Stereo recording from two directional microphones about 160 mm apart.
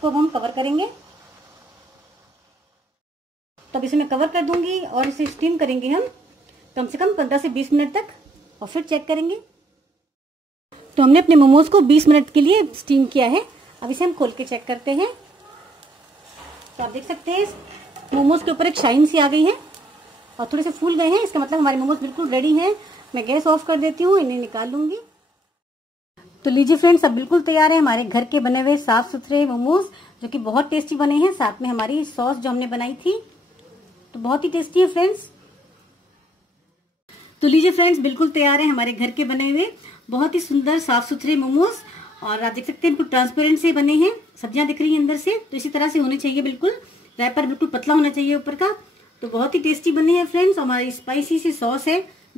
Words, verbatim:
तो अब हम कवर करेंगे। तब इसे मैं कवर कर दूंगी और इसे स्टीम करेंगे हम कम से कम पंद्रह से बीस मिनट तक और फिर चेक करेंगे। तो हमने अपने मोमोज को बीस मिनट के लिए स्टीम किया है। अब इसे हम खोल के चेक करते हैं। तो आप देख सकते हैं मोमोज के ऊपर एक शाइन सी आ गई है और थोड़े से फूल गए हैं। इसका मतलब हमारे मोमोज बिल्कुल रेडी हैं। मैं गैस ऑफ कर देती हूँ, इन्हें निकाल लूंगी। तो लीजिए फ्रेंड्स, अब बिल्कुल तैयार है हमारे घर के बने हुए साफ सुथरे मोमोज, जो कि बहुत टेस्टी बने हैं। साथ में हमारी सॉस जो हमने बनाई थी तो बहुत ही टेस्टी है फ्रेंड्स। तो लीजिए फ्रेंड्स, बिल्कुल तैयार है हमारे घर के बने हुए बहुत ही सुंदर साफ सुथरे मोमोज। और आप देख सकते हैं बिल्कुल ट्रांसपेरेंट से बने हैं, सब्जियां दिख रही हैं अंदर से। तो इसी तरह से होने चाहिए, बिल्कुल रैपर बिल्कुल पतला होना चाहिए ऊपर का। तो बहुत ही टेस्टी बने हैं फ्रेंड्स। हमारी स्पाइसी सी सॉस है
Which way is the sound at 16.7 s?
50° right (ahead or behind).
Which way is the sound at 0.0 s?
30° right (ahead or behind).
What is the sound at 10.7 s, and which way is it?
Speech, 35° right (ahead or behind).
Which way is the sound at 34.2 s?
30° left (ahead or behind).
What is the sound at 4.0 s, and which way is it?
Speech, 50° right (ahead or behind).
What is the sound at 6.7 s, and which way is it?
A woman's voice, 45° right (ahead or behind).